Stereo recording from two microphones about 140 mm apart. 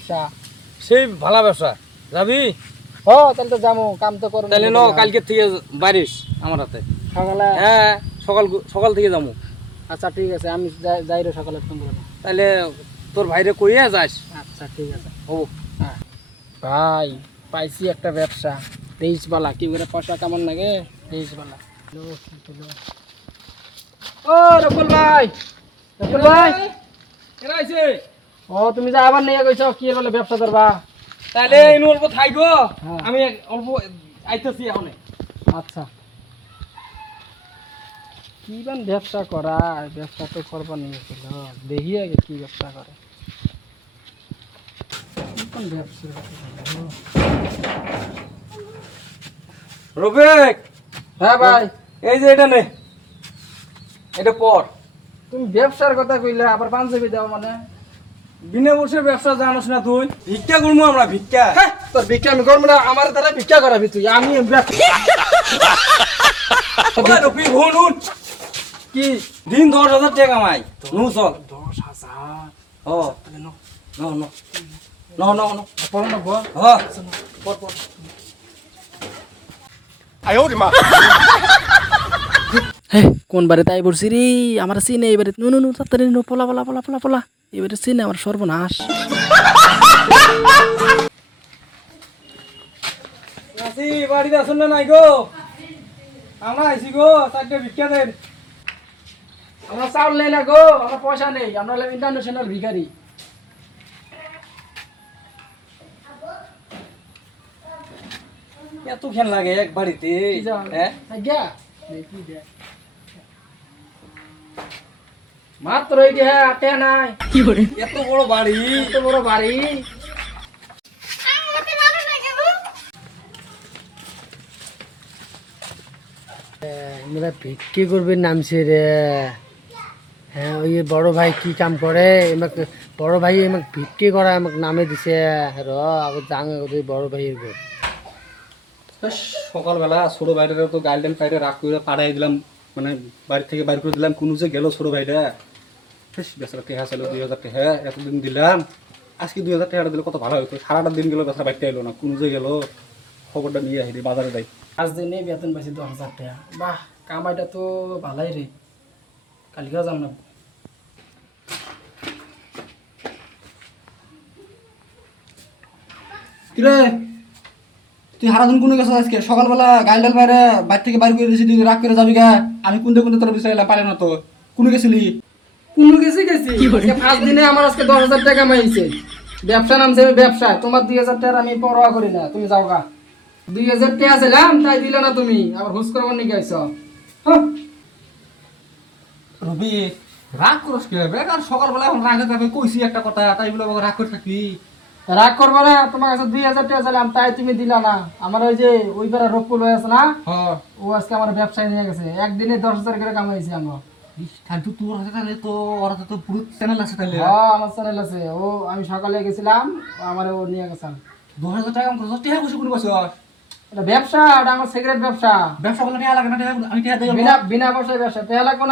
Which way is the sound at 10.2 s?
20° right (ahead or behind).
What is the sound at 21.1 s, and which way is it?
Speech, 30° right (ahead or behind).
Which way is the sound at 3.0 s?
20° right (ahead or behind).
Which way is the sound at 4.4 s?
40° right (ahead or behind).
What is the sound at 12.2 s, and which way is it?
Speech, 30° right (ahead or behind).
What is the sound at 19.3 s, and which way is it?
Speech, 30° right (ahead or behind).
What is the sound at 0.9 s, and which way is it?
Speech, 30° right (ahead or behind).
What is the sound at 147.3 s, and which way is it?
Speech, 25° left (ahead or behind).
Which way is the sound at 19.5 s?
50° right (ahead or behind).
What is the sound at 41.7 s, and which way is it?
Speech, 25° left (ahead or behind).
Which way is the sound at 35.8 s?
30° left (ahead or behind).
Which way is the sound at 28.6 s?
25° left (ahead or behind).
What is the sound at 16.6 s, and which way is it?
Speech, 30° right (ahead or behind).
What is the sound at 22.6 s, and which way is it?
Speech, 35° right (ahead or behind).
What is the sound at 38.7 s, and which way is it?
Speech, 20° left (ahead or behind).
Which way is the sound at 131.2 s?
25° left (ahead or behind).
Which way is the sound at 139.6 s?
35° left (ahead or behind).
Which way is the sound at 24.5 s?
15° left (ahead or behind).